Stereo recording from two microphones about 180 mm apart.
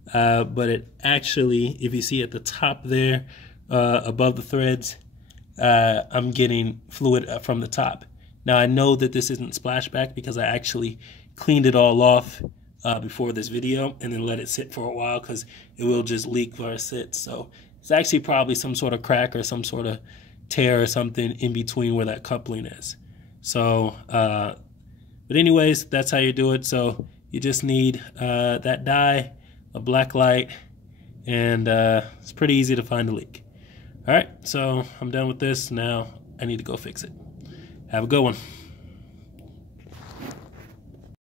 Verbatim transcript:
uh, but it actually, if you see at the top there, uh, above the threads, uh, I'm getting fluid from the top. Now I know that this isn't splashback because I actually cleaned it all off uh, before this video and then let it sit for a while, because it will just leak where it sits. So it's actually probably some sort of crack or some sort of tear or something in between where that coupling is. So, uh, but anyways, that's how you do it. So you just need uh, that dye, a black light, and uh, it's pretty easy to find a leak. All right, so I'm done with this. Now I need to go fix it. Have a good one.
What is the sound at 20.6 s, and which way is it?
A man's voice, 40° left (ahead or behind).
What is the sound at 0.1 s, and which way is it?
Speech, 35° left (ahead or behind).